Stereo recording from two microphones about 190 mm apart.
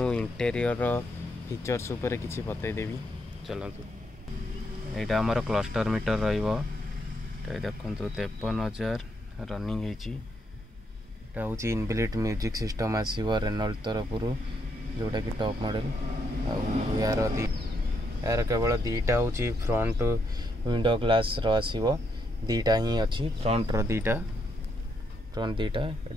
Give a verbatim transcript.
Interior features उपर किसी बतईदेवी चलतु। यहाँ आमर क्लस्टर मीटर देखु तेपन हजार रनिंग होता हूँ इनबिल्ट म्यूजिक सिस्टम आसो रेनॉल्ट तरफ जोटा कि टॉप मॉडल यार यार केवल दीटा हूँ फ्रंट विंडो ग्लास आसो दीटा ही अच्छी फ्रंट रो दीटा फ्रंट दीटा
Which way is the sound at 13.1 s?
20° right (ahead or behind).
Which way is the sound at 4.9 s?
Centre (ahead or behind).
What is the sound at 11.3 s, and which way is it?
Speech, 10° right (ahead or behind).